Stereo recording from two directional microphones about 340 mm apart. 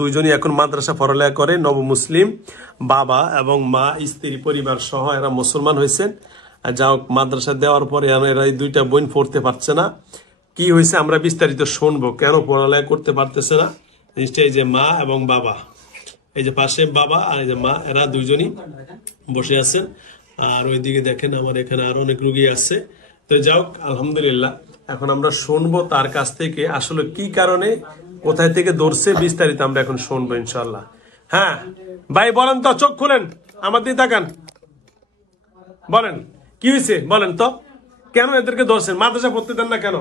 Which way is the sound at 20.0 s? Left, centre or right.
Left.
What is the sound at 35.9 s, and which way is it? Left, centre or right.
A man's voice, centre.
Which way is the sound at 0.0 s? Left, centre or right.
Centre.